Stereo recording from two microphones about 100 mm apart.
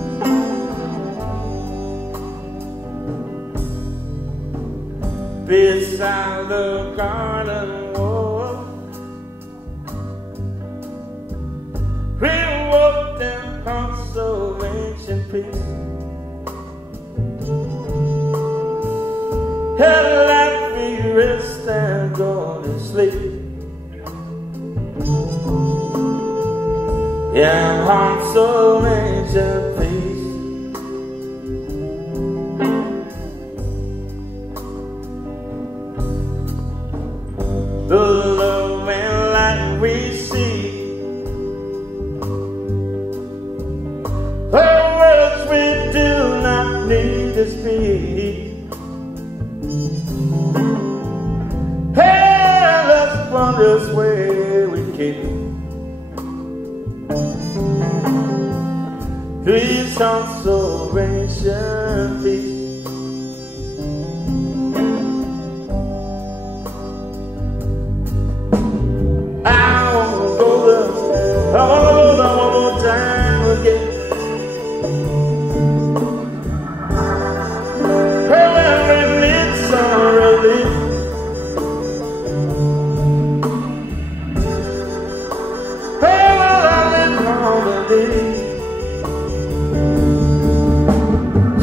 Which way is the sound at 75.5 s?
20° right (ahead or behind).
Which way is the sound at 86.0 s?
20° right (ahead or behind).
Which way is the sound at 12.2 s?
20° right (ahead or behind).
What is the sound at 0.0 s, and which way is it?
Music, 20° right (ahead or behind).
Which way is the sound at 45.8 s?
20° right (ahead or behind).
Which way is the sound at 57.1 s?
20° right (ahead or behind).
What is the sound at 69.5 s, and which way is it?
Music, 20° right (ahead or behind).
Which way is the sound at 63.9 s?
20° right (ahead or behind).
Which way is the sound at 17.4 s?
20° right (ahead or behind).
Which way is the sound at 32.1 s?
20° right (ahead or behind).